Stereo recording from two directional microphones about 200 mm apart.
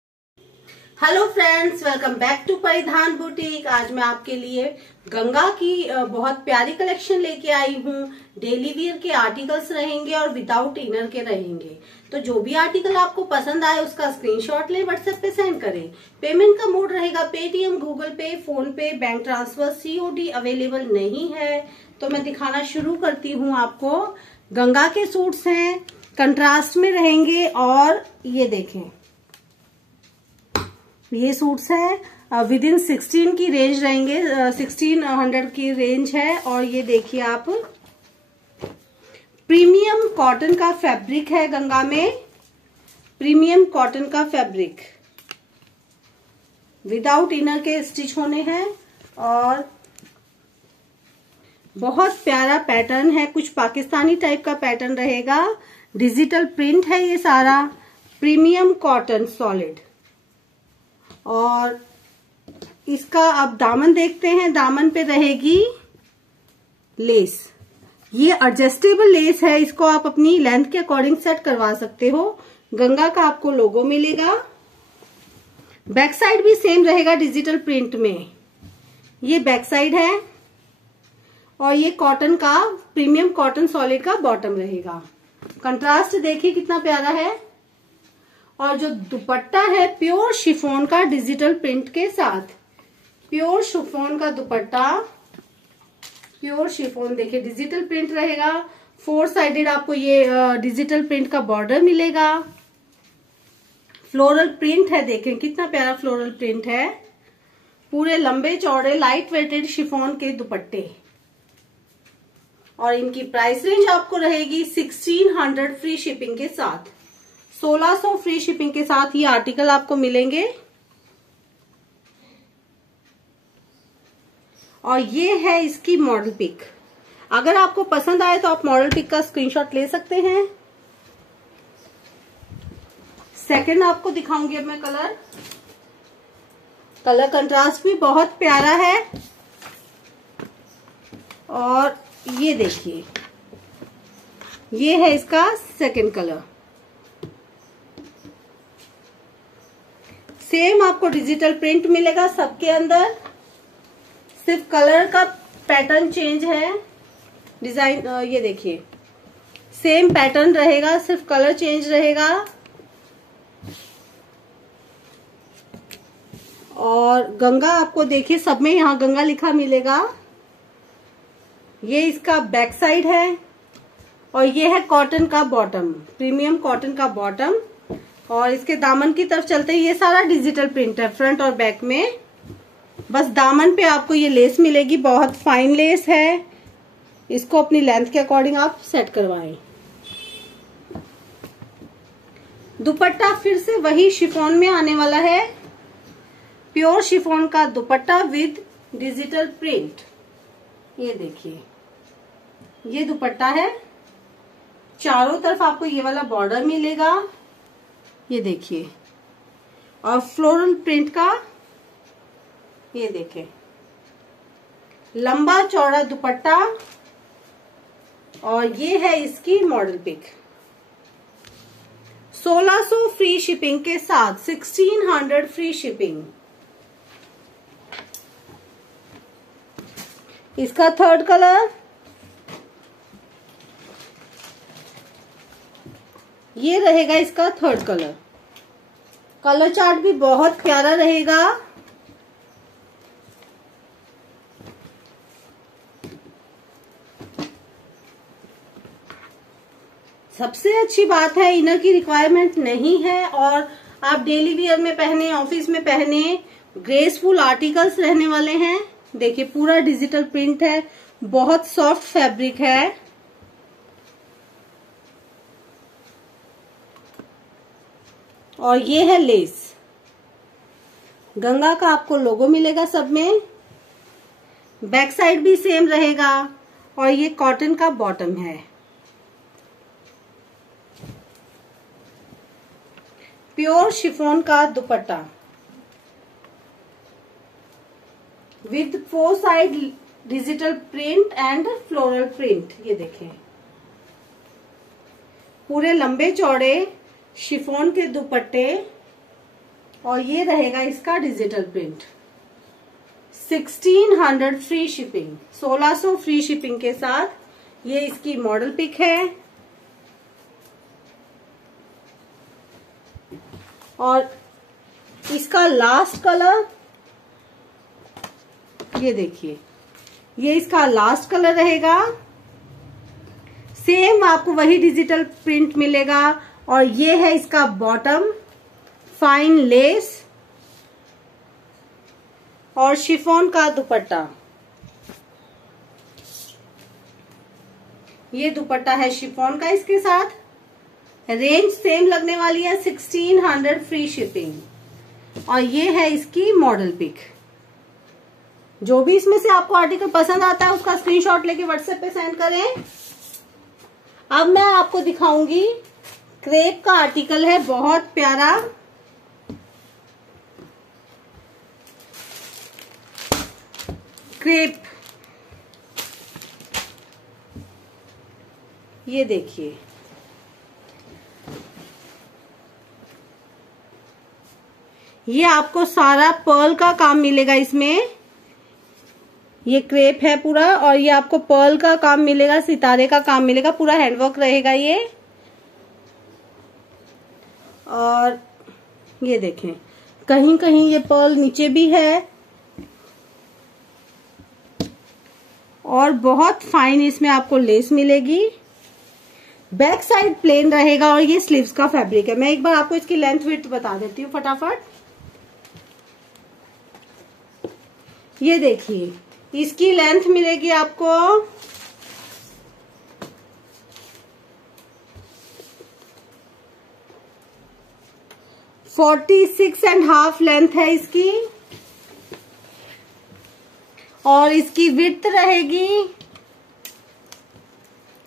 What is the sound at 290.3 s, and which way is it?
A woman's voice, centre (ahead or behind).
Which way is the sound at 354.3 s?
Centre (ahead or behind).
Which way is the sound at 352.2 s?
20° right (ahead or behind).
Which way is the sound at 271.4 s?
10° right (ahead or behind).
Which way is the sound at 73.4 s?
30° right (ahead or behind).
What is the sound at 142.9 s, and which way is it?
Speech, 5° right (ahead or behind).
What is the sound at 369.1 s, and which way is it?
Speech, 5° right (ahead or behind).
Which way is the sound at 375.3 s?
5° left (ahead or behind).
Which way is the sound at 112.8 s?
Centre (ahead or behind).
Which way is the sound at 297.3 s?
25° right (ahead or behind).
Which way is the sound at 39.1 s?
Centre (ahead or behind).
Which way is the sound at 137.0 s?
20° left (ahead or behind).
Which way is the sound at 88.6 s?
10° right (ahead or behind).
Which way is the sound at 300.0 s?
15° right (ahead or behind).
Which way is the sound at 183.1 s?
Centre (ahead or behind).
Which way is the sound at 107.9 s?
5° right (ahead or behind).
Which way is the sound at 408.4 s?
10° right (ahead or behind).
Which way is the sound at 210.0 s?
Centre (ahead or behind).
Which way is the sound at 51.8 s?
Centre (ahead or behind).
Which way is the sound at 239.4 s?
20° right (ahead or behind).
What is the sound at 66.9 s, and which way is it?
Speech, 15° right (ahead or behind).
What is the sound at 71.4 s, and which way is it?
Speech, 15° left (ahead or behind).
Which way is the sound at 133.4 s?
10° left (ahead or behind).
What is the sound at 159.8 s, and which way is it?
A woman's voice, centre (ahead or behind).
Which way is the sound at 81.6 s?
15° left (ahead or behind).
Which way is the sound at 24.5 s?
5° left (ahead or behind).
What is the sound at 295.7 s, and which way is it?
A woman's voice, centre (ahead or behind).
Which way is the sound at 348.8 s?
20° left (ahead or behind).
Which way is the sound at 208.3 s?
Centre (ahead or behind).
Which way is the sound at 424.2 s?
Centre (ahead or behind).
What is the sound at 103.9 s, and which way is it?
A woman's voice, 5° right (ahead or behind).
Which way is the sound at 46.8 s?
5° left (ahead or behind).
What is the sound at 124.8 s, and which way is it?
A woman's voice, 10° right (ahead or behind).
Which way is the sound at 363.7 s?
25° right (ahead or behind).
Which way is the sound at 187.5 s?
5° left (ahead or behind).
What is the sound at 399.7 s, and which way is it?
A woman's voice, 15° left (ahead or behind).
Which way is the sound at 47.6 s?
10° left (ahead or behind).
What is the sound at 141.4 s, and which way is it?
Speech, centre (ahead or behind).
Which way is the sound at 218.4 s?
5° right (ahead or behind).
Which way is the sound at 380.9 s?
55° left (ahead or behind).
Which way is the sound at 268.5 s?
Centre (ahead or behind).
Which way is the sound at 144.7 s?
Centre (ahead or behind).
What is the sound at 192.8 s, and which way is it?
A woman's voice, centre (ahead or behind).